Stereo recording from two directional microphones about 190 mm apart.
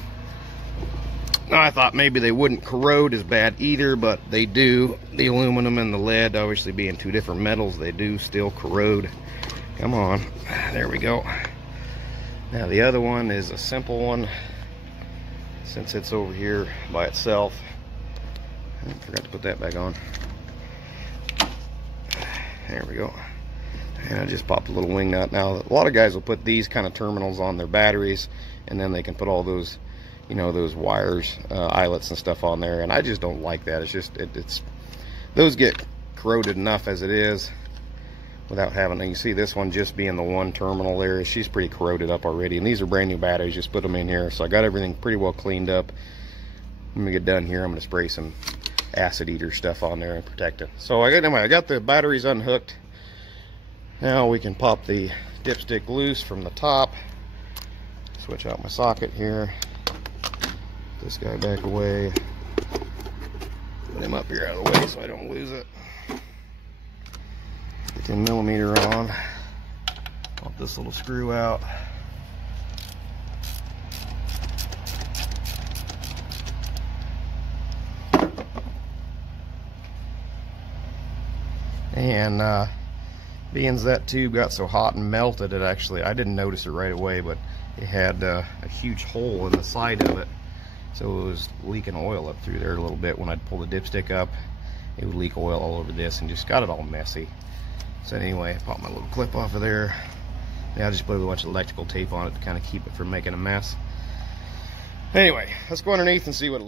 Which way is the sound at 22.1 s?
10° right (ahead or behind).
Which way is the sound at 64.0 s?
20° right (ahead or behind).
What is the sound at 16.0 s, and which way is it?
Speech, 10° right (ahead or behind).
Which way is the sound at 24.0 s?
15° right (ahead or behind).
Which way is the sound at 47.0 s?
20° right (ahead or behind).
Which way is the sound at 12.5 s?
15° right (ahead or behind).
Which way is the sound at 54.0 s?
25° right (ahead or behind).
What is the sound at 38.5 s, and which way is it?
Speech, 15° right (ahead or behind).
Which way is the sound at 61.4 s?
5° right (ahead or behind).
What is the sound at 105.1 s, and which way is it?
Speech, 10° right (ahead or behind).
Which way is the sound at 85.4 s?
15° right (ahead or behind).